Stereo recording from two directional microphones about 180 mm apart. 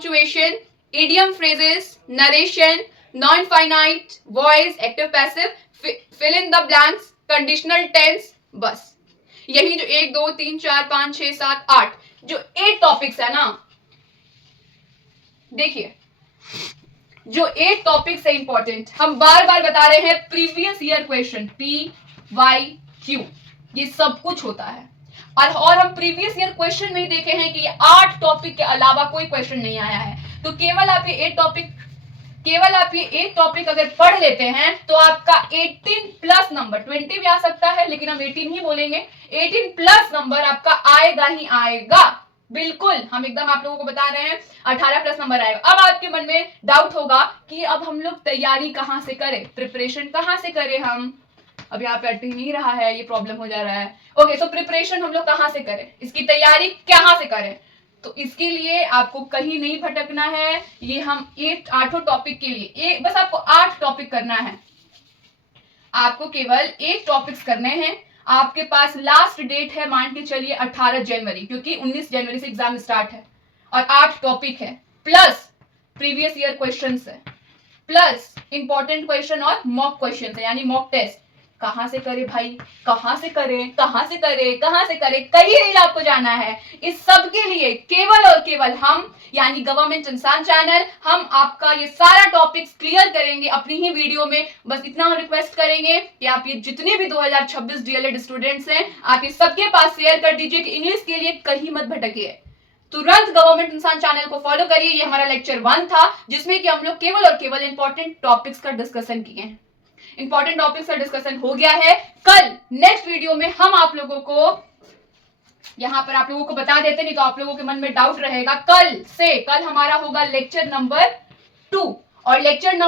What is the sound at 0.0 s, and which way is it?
A woman's voice, centre (ahead or behind).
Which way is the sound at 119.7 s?
15° right (ahead or behind).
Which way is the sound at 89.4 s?
15° right (ahead or behind).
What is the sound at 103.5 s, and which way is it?
A woman's voice, 15° right (ahead or behind).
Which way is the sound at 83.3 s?
25° right (ahead or behind).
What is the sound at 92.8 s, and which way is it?
A woman's voice, 15° right (ahead or behind).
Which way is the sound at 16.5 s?
Centre (ahead or behind).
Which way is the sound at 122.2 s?
20° right (ahead or behind).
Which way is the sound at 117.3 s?
10° right (ahead or behind).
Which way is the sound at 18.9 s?
20° right (ahead or behind).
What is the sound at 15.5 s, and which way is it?
A woman's voice, 10° left (ahead or behind).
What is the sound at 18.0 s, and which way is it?
A woman's voice, 5° right (ahead or behind).